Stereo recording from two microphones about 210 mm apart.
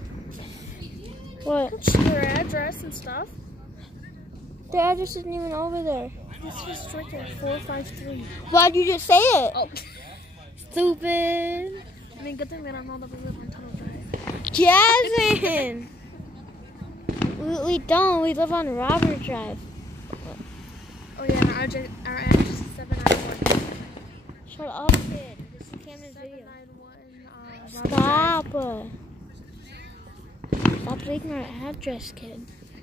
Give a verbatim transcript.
What? Their address and stuff. The address isn't even over there. It's just right there, four five three. Why'd you just say it? Oh. Stupid. I mean, good thing that I know that we live on Tunnel Drive. Jasmine! we, we don't. We live on Robert Drive. Oh, yeah, and our, our address is seven nine one. Shut up, kid. This is Cameron's video. Uh, Stop. Stop taking our address, kid.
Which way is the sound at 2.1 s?
40° left (ahead or behind).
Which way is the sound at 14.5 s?
5° left (ahead or behind).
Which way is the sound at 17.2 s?
5° left (ahead or behind).